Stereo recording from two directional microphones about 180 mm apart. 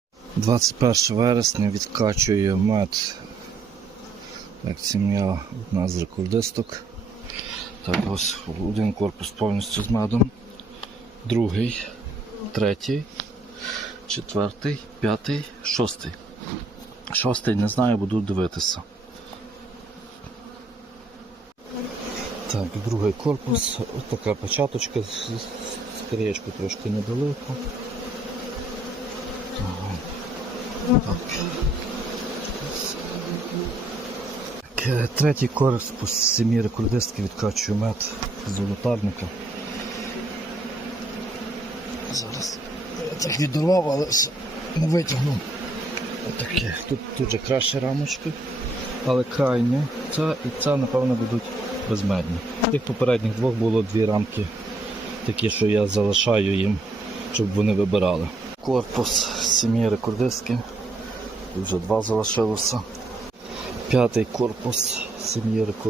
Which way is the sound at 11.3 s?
5° left (ahead or behind).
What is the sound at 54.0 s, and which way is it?
Bee, 20° right (ahead or behind).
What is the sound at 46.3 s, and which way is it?
Speech, centre (ahead or behind).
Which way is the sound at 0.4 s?
20° right (ahead or behind).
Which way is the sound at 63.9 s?
5° right (ahead or behind).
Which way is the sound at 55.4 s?
10° right (ahead or behind).